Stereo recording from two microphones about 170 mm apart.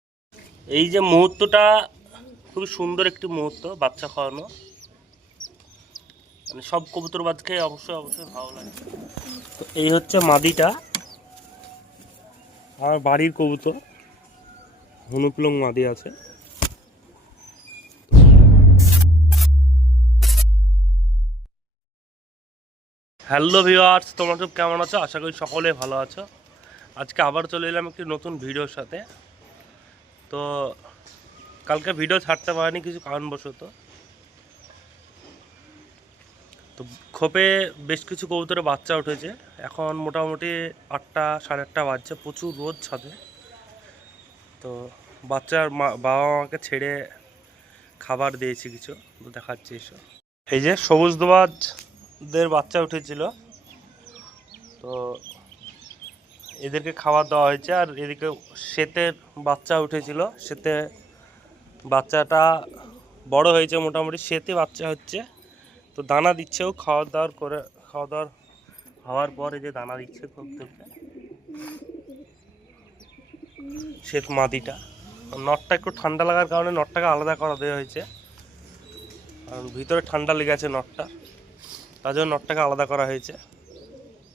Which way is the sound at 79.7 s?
10° left (ahead or behind).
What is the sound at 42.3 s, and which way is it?
Speech, 5° left (ahead or behind).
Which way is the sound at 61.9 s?
15° left (ahead or behind).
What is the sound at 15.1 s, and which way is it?
Speech, 60° left (ahead or behind).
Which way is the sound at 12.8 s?
55° left (ahead or behind).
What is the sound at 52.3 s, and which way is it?
Speech, 5° right (ahead or behind).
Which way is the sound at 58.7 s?
10° left (ahead or behind).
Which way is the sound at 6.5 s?
Centre (ahead or behind).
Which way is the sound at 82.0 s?
5° right (ahead or behind).